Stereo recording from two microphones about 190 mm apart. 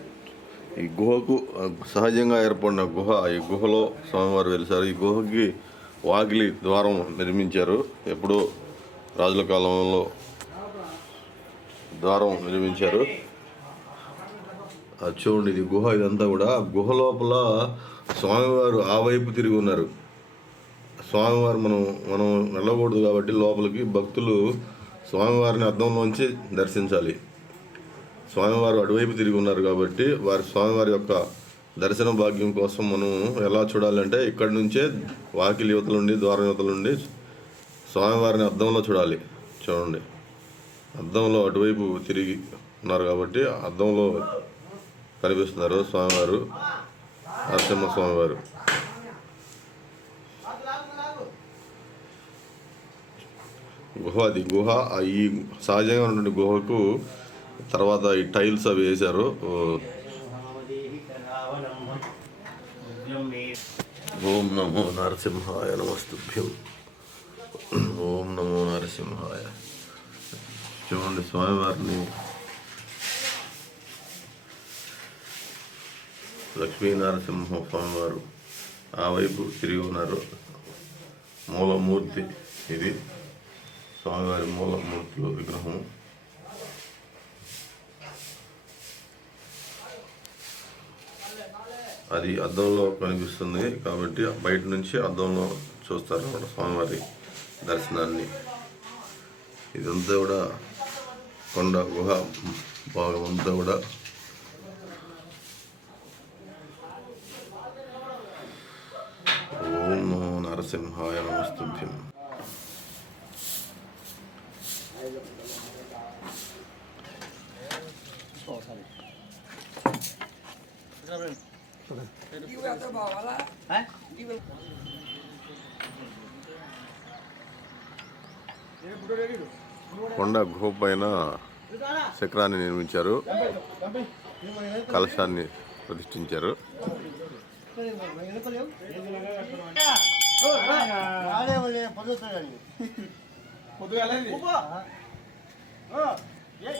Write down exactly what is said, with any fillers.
ఈ గుహకు సహజంగా ఏర్పడిన గుహ, ఈ గుహలో స్వామివారు వెలిసారు. ఈ గుహకి వాకిలి ద్వారం నిర్మించారు. ఎప్పుడో రాజుల కాలంలో ద్వారం నిర్మించారు. అది చూడండి, ఇది గుహ. ఇదంతా కూడా గుహ లోపల స్వామివారు ఆ వైపు తిరిగి ఉన్నారు. స్వామివారు మనం మనం వెళ్ళకూడదు కాబట్టి లోపలికి భక్తులు స్వామివారిని అద్దంలోంచి దర్శించాలి. స్వామివారు అటువైపు తిరిగి ఉన్నారు కాబట్టి వారి స్వామివారి యొక్క దర్శన భాగ్యం కోసం మనం ఎలా చూడాలంటే ఇక్కడి నుంచే వాకిలి యువతల నుండి ద్వారం యువతల నుండి స్వామివారిని అద్దంలో చూడాలి. చూడండి, అద్దంలో అటువైపు తిరిగి ఉన్నారు కాబట్టి అద్దంలో కనిపిస్తున్నారు స్వామివారు, నరసింహ స్వామివారు. గుహ అది గుహ. ఈ సహజంగా ఉన్నటువంటి గుహకు తర్వాత ఈ టైల్స్ అవి వేశారు. ఓం నమో నరసింహాయ నమస్తుభ్యం. ఓం నమో నరసింహాయ. చూడండి స్వామివారిని లక్ష్మీనరసింహ స్వామివారు ఆ వైపు తిరిగి ఉన్నారు. మూలమూర్తి ఇది, స్వామివారి మూలమూర్తులు విగ్రహము. అది అద్దంలో కనిపిస్తుంది కాబట్టి బయట నుంచి అద్దంలో చూస్తారు అన్నమాట స్వామివారి దర్శనాన్ని. ఇదంతా కూడా కొండ గుహ భాగం అంతా కూడా ఓం నమో నరసింహాయ నమస్తుభ్యం. కొండ గుహ పైన చక్రాన్ని నిర్మించారు, కలశాన్ని ప్రతిష్ఠించారు. పొద్దుగా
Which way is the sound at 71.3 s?
10° right (ahead or behind).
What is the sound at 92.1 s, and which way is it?
Speech, 10° right (ahead or behind).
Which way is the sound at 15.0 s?
Centre (ahead or behind).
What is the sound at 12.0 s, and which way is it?
Speech, 5° left (ahead or behind).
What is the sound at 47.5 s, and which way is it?
A man's voice, centre (ahead or behind).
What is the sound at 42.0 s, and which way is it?
A man's voice, centre (ahead or behind).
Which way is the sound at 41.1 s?
Centre (ahead or behind).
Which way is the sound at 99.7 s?
5° right (ahead or behind).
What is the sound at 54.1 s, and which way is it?
A man's voice, 5° right (ahead or behind).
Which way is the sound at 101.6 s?
Centre (ahead or behind).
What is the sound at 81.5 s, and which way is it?
Speech, 20° right (ahead or behind).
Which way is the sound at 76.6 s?
5° right (ahead or behind).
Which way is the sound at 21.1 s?
Centre (ahead or behind).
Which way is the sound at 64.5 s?
10° left (ahead or behind).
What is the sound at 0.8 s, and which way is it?
Speech, 10° left (ahead or behind).